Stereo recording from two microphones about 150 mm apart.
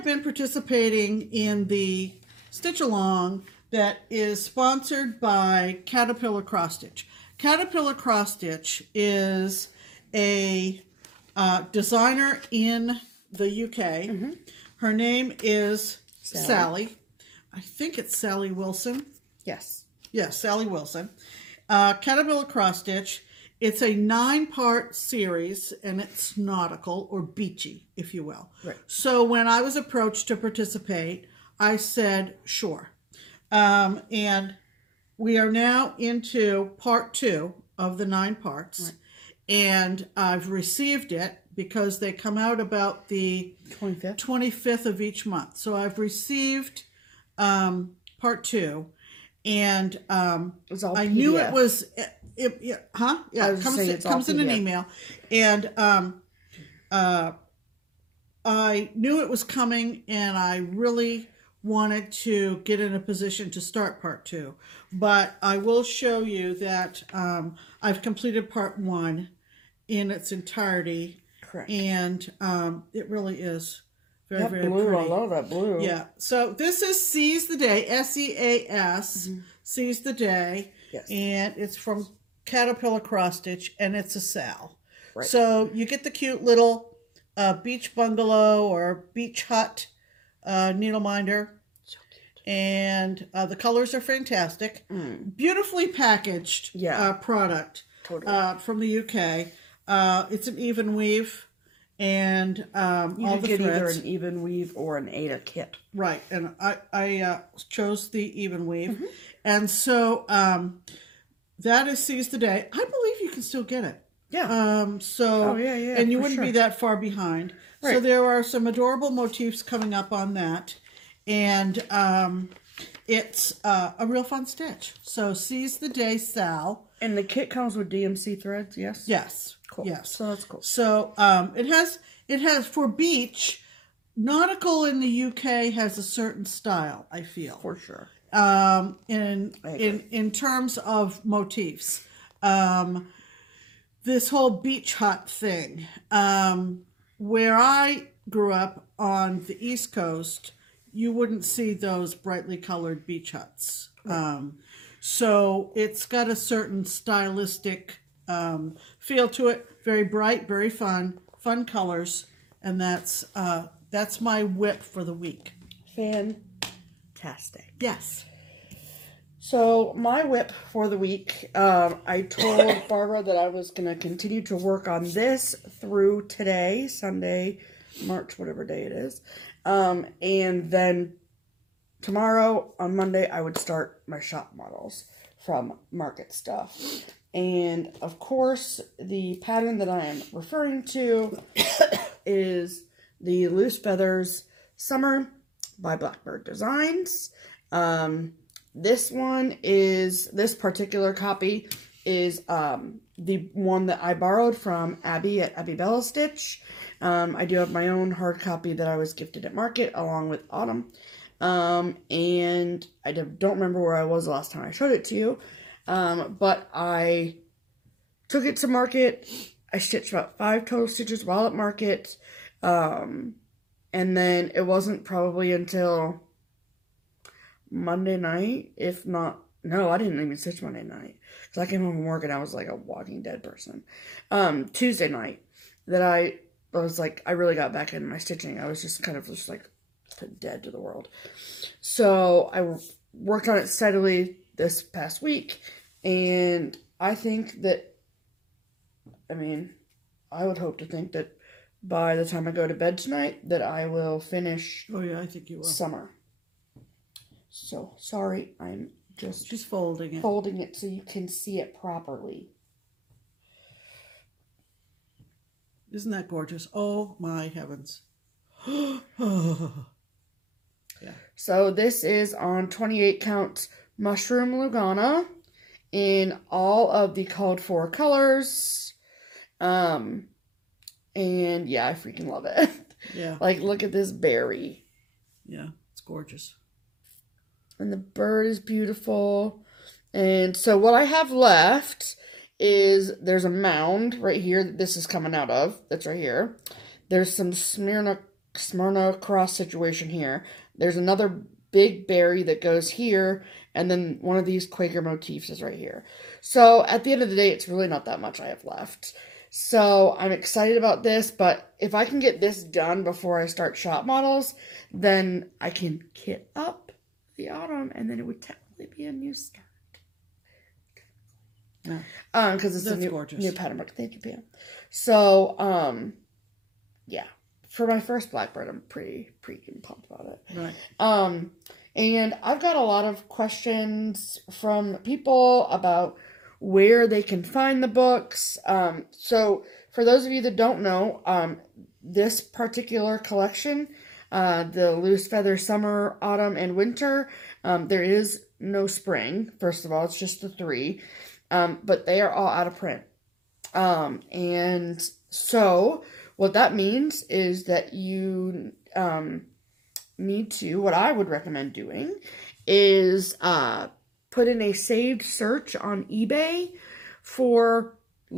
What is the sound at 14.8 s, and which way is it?
Speech, 40° right (ahead or behind).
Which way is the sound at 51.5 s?
35° right (ahead or behind).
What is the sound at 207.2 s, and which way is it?
Speech, 25° left (ahead or behind).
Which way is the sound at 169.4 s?
30° left (ahead or behind).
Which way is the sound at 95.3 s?
50° right (ahead or behind).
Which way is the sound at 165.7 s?
55° left (ahead or behind).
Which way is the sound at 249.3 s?
25° left (ahead or behind).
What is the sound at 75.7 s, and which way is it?
A woman's voice, 40° right (ahead or behind).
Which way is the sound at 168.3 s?
30° left (ahead or behind).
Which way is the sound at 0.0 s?
40° right (ahead or behind).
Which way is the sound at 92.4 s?
55° right (ahead or behind).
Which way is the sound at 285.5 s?
55° right (ahead or behind).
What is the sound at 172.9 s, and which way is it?
Speech, 30° left (ahead or behind).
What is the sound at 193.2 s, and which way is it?
Speech, 20° left (ahead or behind).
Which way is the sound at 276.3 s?
25° left (ahead or behind).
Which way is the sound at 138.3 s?
35° right (ahead or behind).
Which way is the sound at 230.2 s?
15° left (ahead or behind).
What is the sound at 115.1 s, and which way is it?
Speech, 40° right (ahead or behind).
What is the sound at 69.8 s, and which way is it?
Speech, 35° right (ahead or behind).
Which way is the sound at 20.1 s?
40° right (ahead or behind).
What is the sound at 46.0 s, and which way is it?
Speech, 35° right (ahead or behind).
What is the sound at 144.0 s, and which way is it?
Speech, 35° right (ahead or behind).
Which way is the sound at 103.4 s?
20° left (ahead or behind).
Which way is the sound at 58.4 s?
40° right (ahead or behind).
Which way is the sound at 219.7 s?
15° left (ahead or behind).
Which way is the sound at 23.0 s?
40° right (ahead or behind).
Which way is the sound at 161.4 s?
40° right (ahead or behind).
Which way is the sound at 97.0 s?
35° right (ahead or behind).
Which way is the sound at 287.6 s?
30° left (ahead or behind).